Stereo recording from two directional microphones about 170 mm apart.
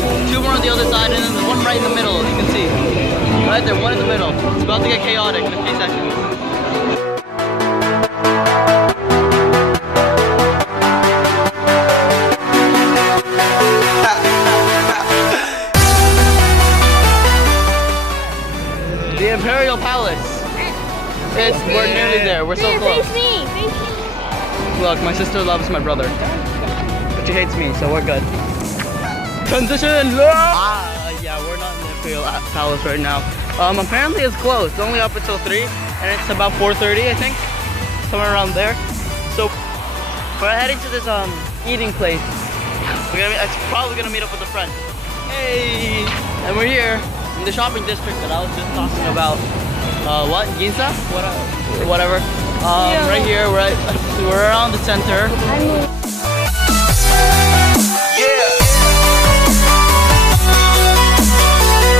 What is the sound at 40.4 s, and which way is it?
Speech, 10° right (ahead or behind).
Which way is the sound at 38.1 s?
10° right (ahead or behind).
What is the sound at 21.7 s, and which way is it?
Speech, 75° right (ahead or behind).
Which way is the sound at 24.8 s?
Centre (ahead or behind).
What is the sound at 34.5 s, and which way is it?
Speech, 20° right (ahead or behind).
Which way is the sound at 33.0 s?
20° right (ahead or behind).